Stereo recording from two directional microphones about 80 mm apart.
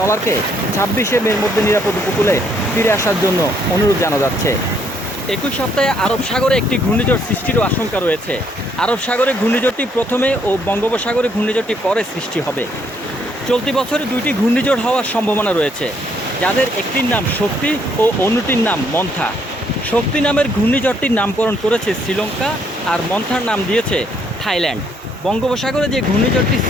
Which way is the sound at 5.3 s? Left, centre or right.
Centre.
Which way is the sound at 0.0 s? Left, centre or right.
Left.